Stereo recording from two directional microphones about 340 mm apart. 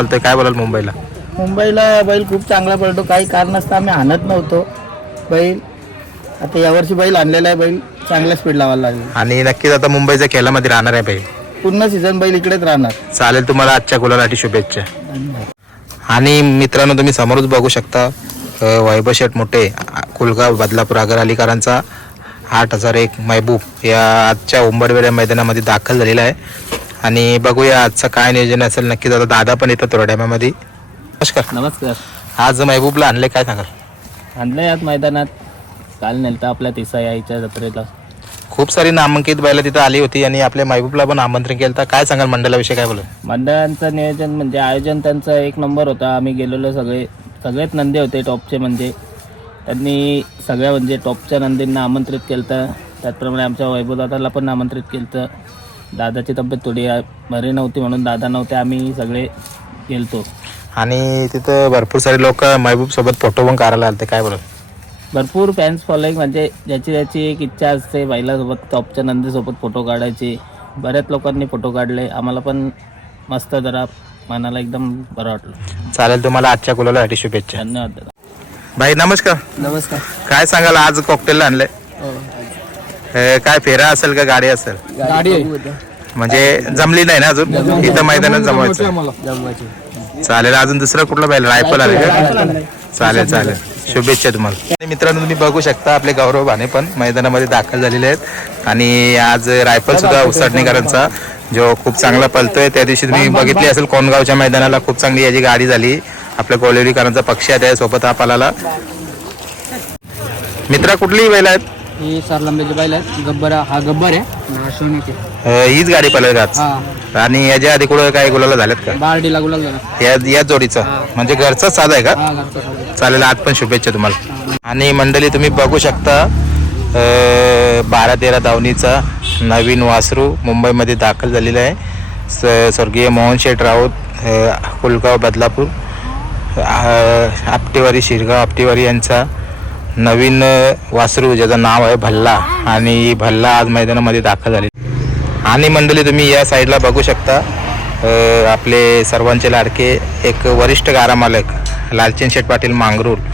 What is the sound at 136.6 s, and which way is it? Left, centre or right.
Speech, centre.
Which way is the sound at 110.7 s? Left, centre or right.
Centre.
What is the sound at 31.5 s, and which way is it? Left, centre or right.
Speech, centre.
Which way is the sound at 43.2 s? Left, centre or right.
Centre.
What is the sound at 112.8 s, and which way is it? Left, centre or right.
A man's voice, centre.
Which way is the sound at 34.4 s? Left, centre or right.
Centre.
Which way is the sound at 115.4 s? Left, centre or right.
Centre.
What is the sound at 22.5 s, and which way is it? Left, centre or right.
Speech, centre.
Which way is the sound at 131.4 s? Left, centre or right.
Centre.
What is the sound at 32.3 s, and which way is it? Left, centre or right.
Speech, centre.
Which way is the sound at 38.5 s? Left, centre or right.
Centre.